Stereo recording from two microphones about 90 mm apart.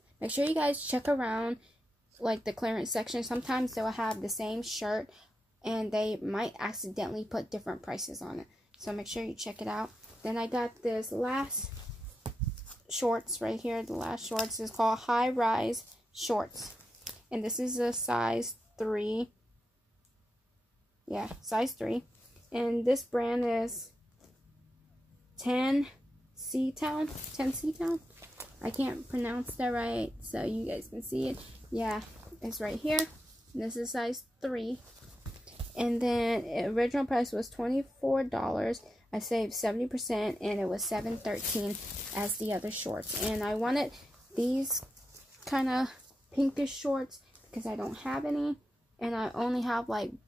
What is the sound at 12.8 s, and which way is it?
A woman's voice, 5° right (ahead or behind).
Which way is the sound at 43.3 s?
Centre (ahead or behind).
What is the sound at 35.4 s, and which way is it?
A woman's voice, 10° right (ahead or behind).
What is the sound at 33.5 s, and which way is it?
A woman's voice, 5° right (ahead or behind).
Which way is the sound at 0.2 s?
15° right (ahead or behind).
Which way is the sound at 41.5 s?
15° right (ahead or behind).